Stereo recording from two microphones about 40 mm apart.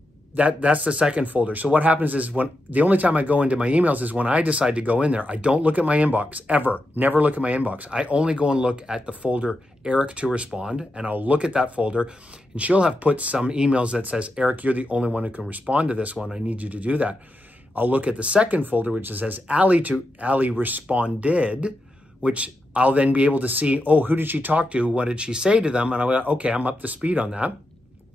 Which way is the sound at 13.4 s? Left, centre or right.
Right.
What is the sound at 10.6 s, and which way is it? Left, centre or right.
Speech, centre.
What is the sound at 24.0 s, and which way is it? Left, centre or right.
Speech, right.